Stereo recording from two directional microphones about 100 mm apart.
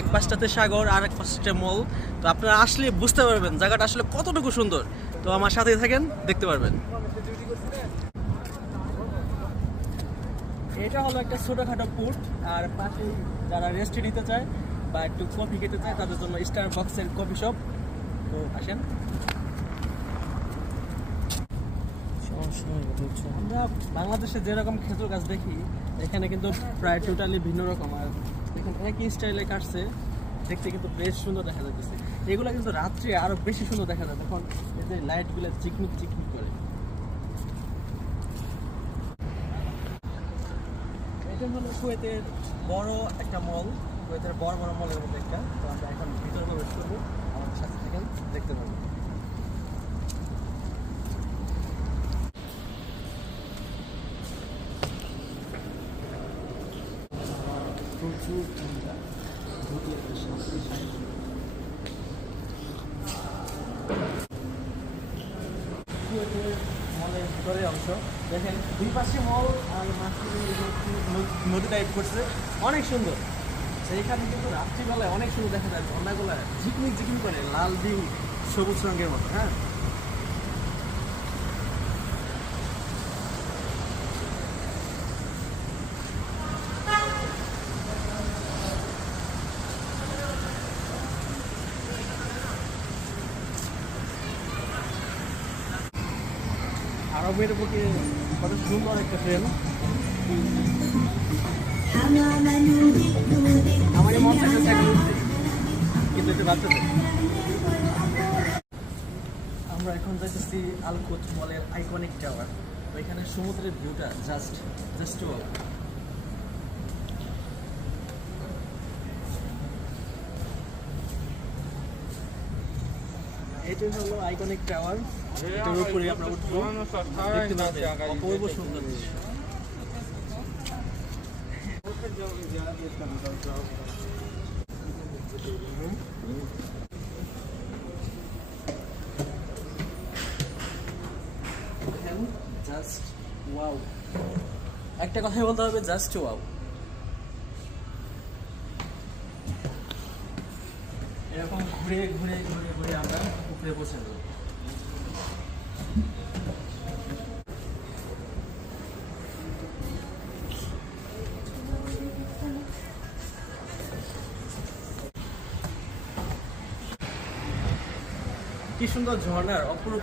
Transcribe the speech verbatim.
এক পাশটাতে সাগর আর এক পাশটাতে মল। তো আপনারা আসলে বুঝতে পারবেন জায়গাটা আসলে কতটুকু সুন্দর। তো আমার সাথেই থাকেন, দেখতে পারবেন। এটা হলো একটা ছোটখাটো পুট, আর পাশে যারা রেস্ট নিতে চায় বা একটু কফি খেতে চায় তাদের জন্য স্টারবাকসের কফি শপ। তো আসেন, আমরা বাংলাদেশে যেরকম খেজুর গাছ দেখি এখানে কিন্তু প্রায় টোটালি ভিন্ন রকম। আর দেখুন একই স্টাইলে কাটছে, দেখতে কিন্তু বেশ সুন্দর দেখা যাচ্ছে। এগুলো কিন্তু রাত্রে আরো বেশি সুন্দর দেখা যায়, তখন এই যে লাইটগুলো চিকমিক চিকমিক করে। এটা হলো কুয়েতের বড় একটা মল, কুয়েতের বড় বড় মলের মধ্যে একটা। তো আমরা এখন ভিতরে প্রবেশ করবো, আমাদের সাথে থাকেন, দেখতে পাবো। প্রচুর ঠান্ডা, মলের ভিতরের অংশ দেখেন, দুই পাশে মল আর নদী টাইপ করছে, অনেক সুন্দর। সেইখানে কিন্তু রাত্রিবেলায় অনেক সুন্দর দেখা যায়, ঝর্ণাগুলো ঝিকমিক ঝিকমিক করে লাল ডিম সবুজ রঙের মতো। হ্যাঁ, আরবের বুকে কত সুন্দর একটা ট্রেন। আমার মন চাইছে কিন্তু একটু বাচ্চাদের। আমরা এখন যাইতেছি আল কুত মলের আইকনিক টাওয়ার। ওইখানে সমুদ্রের ভিউটা জাস্ট জাস্ট এটাই হলো আইকনিক টাওয়ার। এটার উপরে আমরা উঠবো, দেখতে পাবেন অপূর্ব সুন্দর দৃশ্য। জাস্ট ওয়াও, একটা কথাই বলতে হবে, জাস্ট ওয়াও। এরকম ঘুরে ঘুরে ঘুরে ঘুরে আমরা উপরে পৌঁছে যাব। কি সুন্দর ঝর্ণার অপূর্ব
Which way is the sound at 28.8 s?
45° left (ahead or behind).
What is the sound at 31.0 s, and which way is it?
Speech, 35° right (ahead or behind).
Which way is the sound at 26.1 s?
45° left (ahead or behind).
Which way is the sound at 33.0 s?
35° left (ahead or behind).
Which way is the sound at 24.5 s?
35° left (ahead or behind).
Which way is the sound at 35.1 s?
50° left (ahead or behind).